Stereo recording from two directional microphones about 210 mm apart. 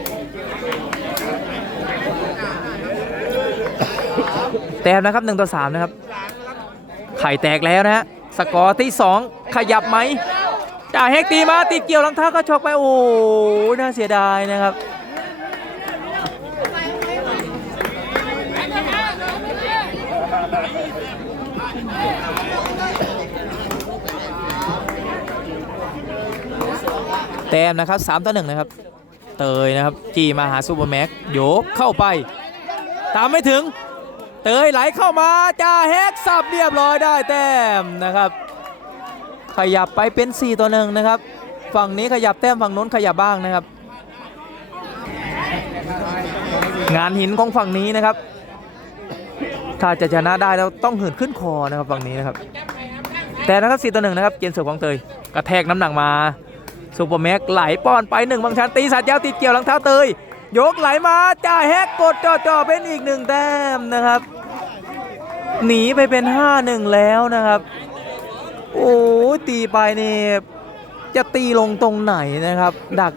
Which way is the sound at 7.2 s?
Centre (ahead or behind).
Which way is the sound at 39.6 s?
20° left (ahead or behind).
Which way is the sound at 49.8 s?
10° left (ahead or behind).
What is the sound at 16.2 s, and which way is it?
Chop, 45° left (ahead or behind).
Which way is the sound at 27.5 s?
25° left (ahead or behind).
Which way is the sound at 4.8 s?
5° left (ahead or behind).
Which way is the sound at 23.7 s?
5° left (ahead or behind).